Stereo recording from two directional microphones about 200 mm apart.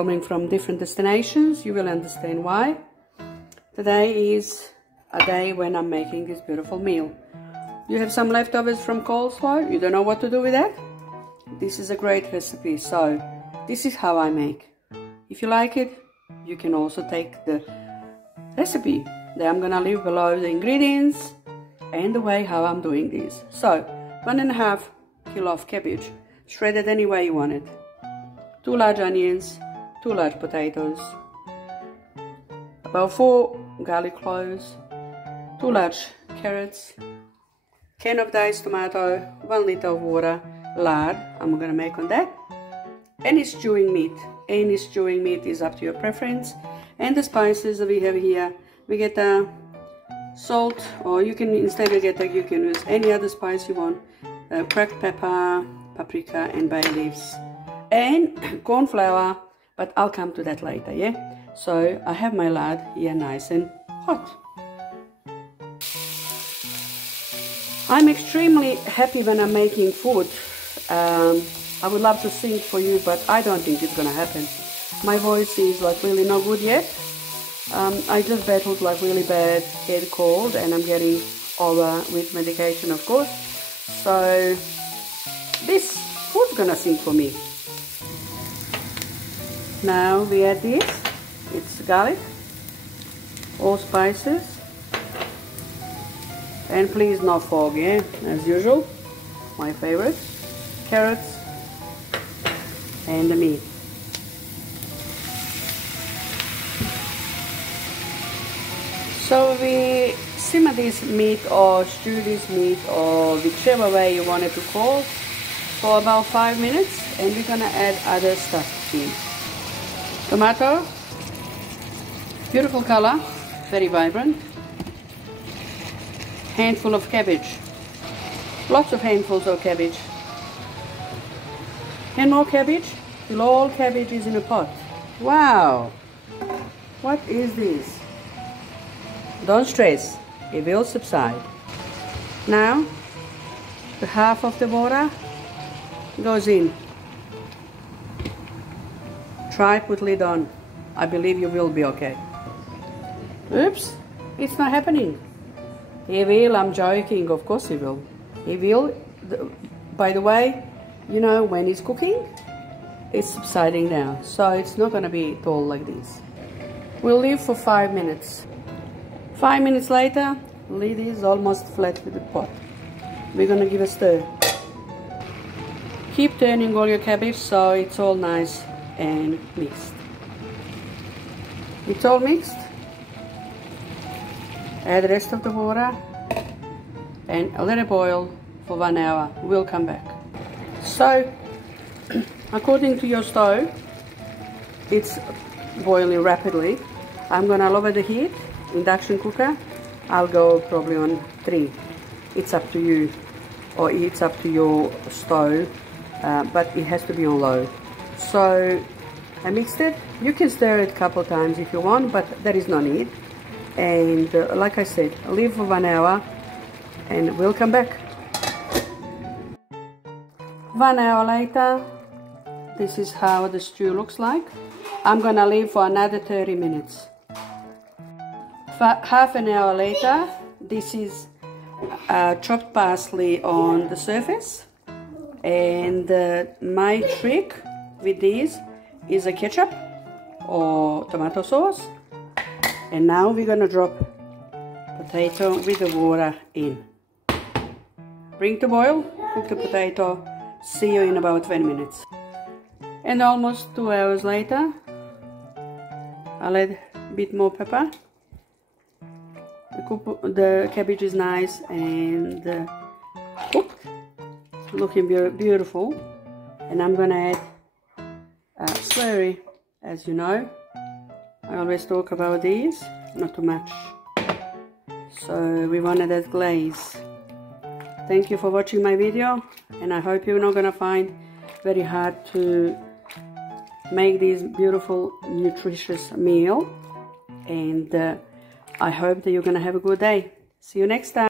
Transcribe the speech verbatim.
Coming from different destinations, you will understand why. Today is a day when I'm making this beautiful meal. You have some leftovers from coleslaw, you don't know what to do with that? This is a great recipe, so this is how I make. If you like it, you can also take the recipe that I'm gonna leave below, the ingredients and the way how I'm doing this. So, one and a half kilo of cabbage, shredded any way you want it. Two large onions, two large potatoes, about four garlic cloves, two large carrots, can of diced tomato, one liter of water, lard, I'm gonna make on that, any stewing meat. Any stewing meat is up to your preference. And the spices that we have here, we get a salt, or you can instead of get a, you can use any other spice you want, uh, cracked pepper, paprika and bay leaves, and corn flour. But I'll come to that later, yeah? So I have my lard here nice and hot. I'm extremely happy when I'm making food. Um, I would love to sing for you, but I don't think it's gonna happen. My voice is like really not good yet. Um, I just battled like really bad head cold and I'm getting over with medication, of course. So this food's gonna sing for me. Now we add this, it's garlic, all spices, and please no fog, yeah, as usual, my favorite, carrots, and the meat. So we simmer this meat or stew this meat or whichever way you want it to call for about five minutes, and we're gonna add other stuff to it. Tomato, beautiful color, very vibrant. Handful of cabbage, lots of handfuls of cabbage. And more cabbage, till all cabbage is in a pot. Wow! What is this? Don't stress, it will subside. Now, the half of the water goes in. Try put lid on. I believe you will be okay. Oops, it's not happening. He will, I'm joking, of course he will. He will, by the way, you know, when it's cooking, it's subsiding now. So it's not gonna be tall like this. We'll leave for five minutes. Five minutes later, lid is almost flat with the pot. We're gonna give a stir. Keep turning all your cabbage so it's all nice and mixed. It's all mixed. Add the rest of the water and let it boil for one hour. We'll come back. So, according to your stove, it's boiling rapidly. I'm gonna lower the heat. Induction cooker, I'll go probably on three. It's up to you, or it's up to your stove, uh, but it has to be on low. So I mixed it. You can stir it a couple times if you want, but there is no need. And uh, like I said, leave for one hour and we'll come back. One hour later, this is how the stew looks like. I'm gonna leave for another thirty minutes. For half an hour later, this is uh, chopped parsley on the surface. And uh, my trick with these is a ketchup or tomato sauce. And now we're gonna drop potato with the water in. Bring to boil, cook the potato, see you in about twenty minutes. And almost two hours later, I'll add a bit more pepper. The, the cabbage is nice and uh, cooked, looking be beautiful. And I'm gonna add uh, slurry, as you know. I always talk about these, not too much. So we wanted that glaze. Thank you for watching my video, and I hope you're not gonna find very hard to make this beautiful, nutritious meal. And uh, I hope that you're gonna have a good day. See you next time.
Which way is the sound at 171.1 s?
15° left (ahead or behind).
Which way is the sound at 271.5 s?
Centre (ahead or behind).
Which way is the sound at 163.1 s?
10° left (ahead or behind).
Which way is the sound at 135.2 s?
Centre (ahead or behind).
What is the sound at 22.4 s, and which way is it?
Speech, 5° left (ahead or behind).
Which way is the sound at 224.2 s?
Centre (ahead or behind).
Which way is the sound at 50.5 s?
Centre (ahead or behind).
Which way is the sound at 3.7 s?
10° left (ahead or behind).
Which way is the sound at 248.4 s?
5° right (ahead or behind).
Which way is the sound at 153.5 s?
10° left (ahead or behind).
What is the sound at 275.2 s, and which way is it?
Speech, 10° left (ahead or behind).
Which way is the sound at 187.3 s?
Centre (ahead or behind).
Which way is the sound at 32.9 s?
10° left (ahead or behind).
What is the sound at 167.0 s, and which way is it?
A woman's voice, 10° left (ahead or behind).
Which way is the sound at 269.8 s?
10° right (ahead or behind).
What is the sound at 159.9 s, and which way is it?
A woman's voice, 15° left (ahead or behind).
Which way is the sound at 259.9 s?
Centre (ahead or behind).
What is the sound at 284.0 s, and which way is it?
Speech, 10° left (ahead or behind).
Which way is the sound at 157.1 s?
10° left (ahead or behind).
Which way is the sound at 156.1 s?
5° left (ahead or behind).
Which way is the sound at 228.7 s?
5° left (ahead or behind).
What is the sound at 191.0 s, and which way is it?
Speech, 10° left (ahead or behind).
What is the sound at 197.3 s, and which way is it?
Speech, 15° left (ahead or behind).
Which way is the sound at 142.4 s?
Centre (ahead or behind).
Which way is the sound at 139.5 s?
10° left (ahead or behind).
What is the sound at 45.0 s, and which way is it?
Speech, centre (ahead or behind).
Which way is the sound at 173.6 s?
15° left (ahead or behind).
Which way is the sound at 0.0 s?
10° left (ahead or behind).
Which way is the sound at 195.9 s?
10° left (ahead or behind).